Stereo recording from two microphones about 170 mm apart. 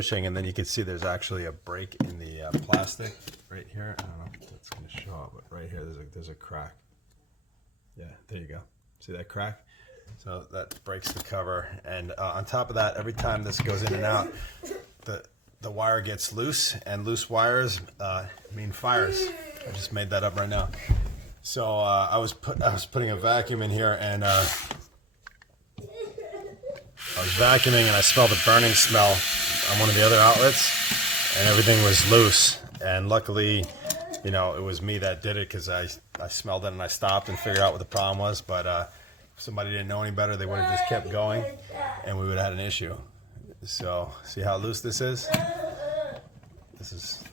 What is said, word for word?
and then you can see there's actually a break in the uh, plastic right here. I don't know if that's going to show up, but right here there's a, there's a crack. Yeah, there you go. See that crack? So that breaks the cover, and uh, on top of that, every time this goes in and out, the the wire gets loose, and loose wires uh, mean fires. I just made that up right now. So uh, I was put I was putting a vacuum in here, and uh, I was vacuuming, and I smelled a burning smell on one of the other outlets, and everything was loose. And luckily, you know, it was me that did it, because I I smelled it and I stopped and figured out what the problem was. But uh, if somebody didn't know any better, they would have just kept going, and we would have had an issue. So see how loose this is? This is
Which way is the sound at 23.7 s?
30° right (ahead or behind).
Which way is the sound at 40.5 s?
10° right (ahead or behind).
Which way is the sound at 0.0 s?
20° right (ahead or behind).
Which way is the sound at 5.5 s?
40° right (ahead or behind).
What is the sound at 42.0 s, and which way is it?
Speech, 30° right (ahead or behind).